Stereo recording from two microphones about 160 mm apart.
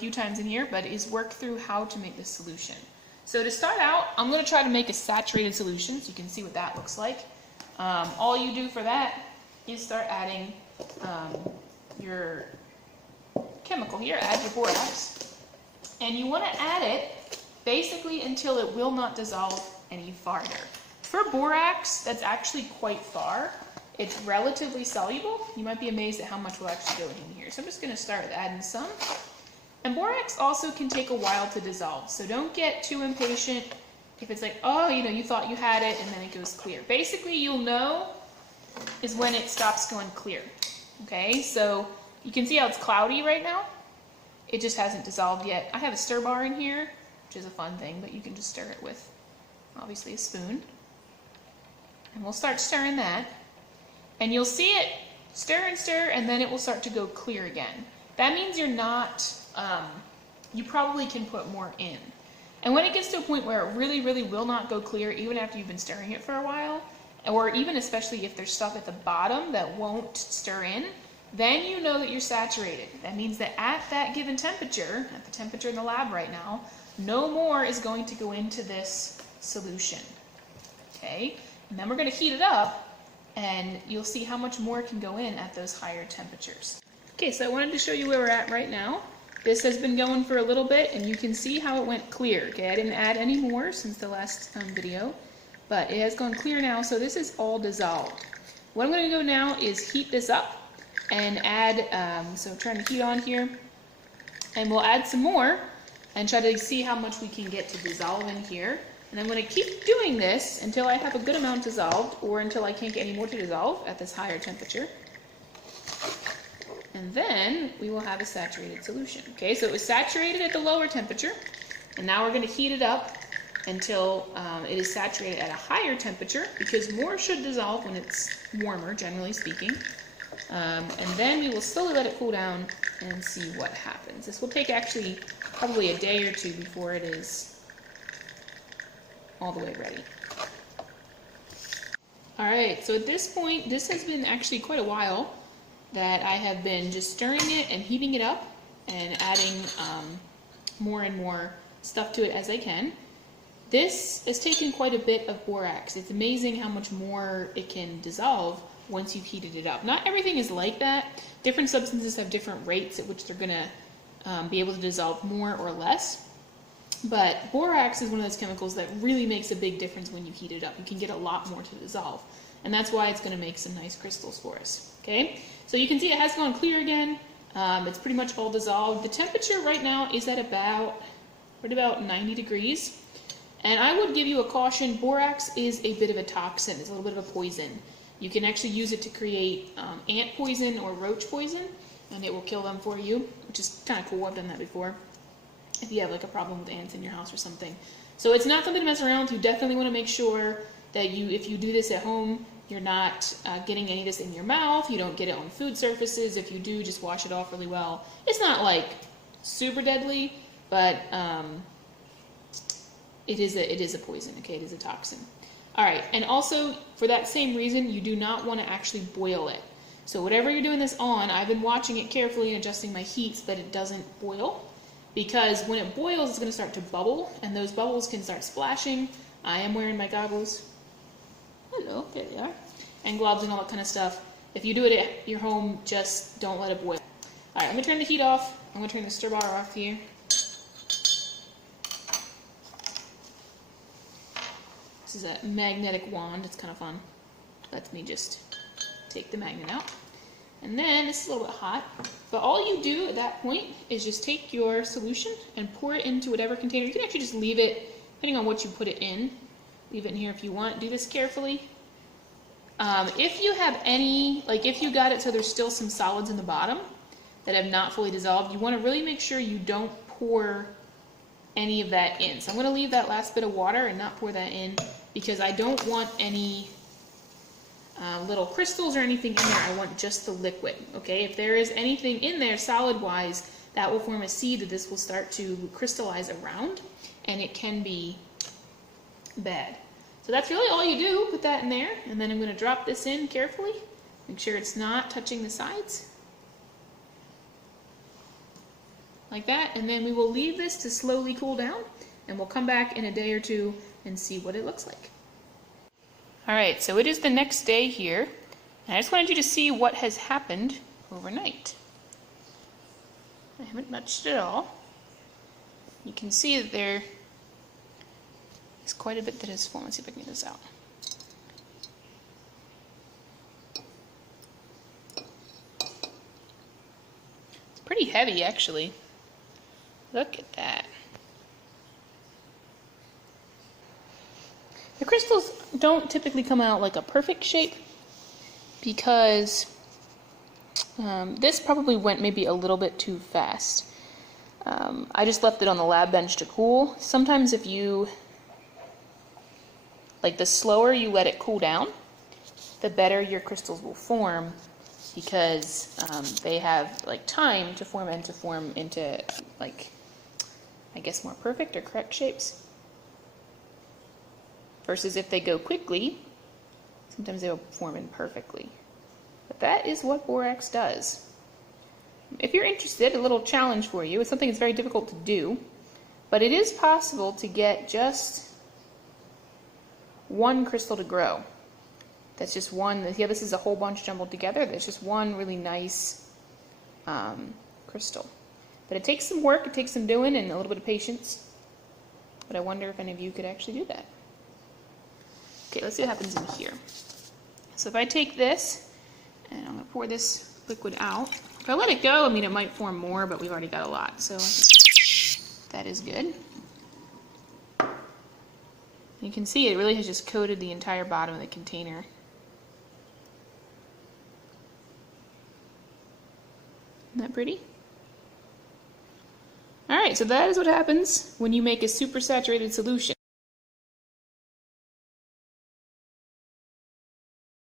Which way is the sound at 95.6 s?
20° left (ahead or behind).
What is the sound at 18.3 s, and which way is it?
Speech, 20° left (ahead or behind).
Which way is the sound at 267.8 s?
20° left (ahead or behind).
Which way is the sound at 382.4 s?
15° left (ahead or behind).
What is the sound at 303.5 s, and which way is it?
A woman's voice, 10° left (ahead or behind).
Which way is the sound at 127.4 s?
20° left (ahead or behind).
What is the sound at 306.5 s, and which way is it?
A woman's voice, 5° left (ahead or behind).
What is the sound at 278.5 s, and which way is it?
A woman's voice, 20° left (ahead or behind).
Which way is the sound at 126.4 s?
Centre (ahead or behind).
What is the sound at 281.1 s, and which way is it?
A woman's voice, 20° left (ahead or behind).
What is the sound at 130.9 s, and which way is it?
Speech, 40° left (ahead or behind).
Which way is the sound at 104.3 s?
20° left (ahead or behind).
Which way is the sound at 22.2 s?
20° left (ahead or behind).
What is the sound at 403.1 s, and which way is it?
Speech, 15° left (ahead or behind).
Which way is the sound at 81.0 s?
15° left (ahead or behind).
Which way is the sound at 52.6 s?
20° left (ahead or behind).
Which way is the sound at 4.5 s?
40° left (ahead or behind).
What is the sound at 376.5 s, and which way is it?
A woman's voice, 20° right (ahead or behind).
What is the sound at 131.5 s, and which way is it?
Speech, centre (ahead or behind).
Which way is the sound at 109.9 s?
20° left (ahead or behind).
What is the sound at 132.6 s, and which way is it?
Speech, centre (ahead or behind).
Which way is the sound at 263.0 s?
20° left (ahead or behind).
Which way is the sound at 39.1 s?
20° left (ahead or behind).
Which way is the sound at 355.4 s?
25° left (ahead or behind).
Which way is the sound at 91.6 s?
20° left (ahead or behind).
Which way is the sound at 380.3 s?
15° left (ahead or behind).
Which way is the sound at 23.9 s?
20° left (ahead or behind).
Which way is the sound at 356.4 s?
25° left (ahead or behind).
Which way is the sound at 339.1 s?
40° right (ahead or behind).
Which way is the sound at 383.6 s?
20° left (ahead or behind).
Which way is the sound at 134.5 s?
20° left (ahead or behind).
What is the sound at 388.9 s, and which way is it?
A woman's voice, 15° left (ahead or behind).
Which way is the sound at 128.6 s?
20° left (ahead or behind).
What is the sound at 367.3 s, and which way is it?
Speech, 20° left (ahead or behind).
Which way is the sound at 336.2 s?
40° left (ahead or behind).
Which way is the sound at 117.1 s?
25° left (ahead or behind).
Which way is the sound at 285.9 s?
20° left (ahead or behind).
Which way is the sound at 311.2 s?
15° left (ahead or behind).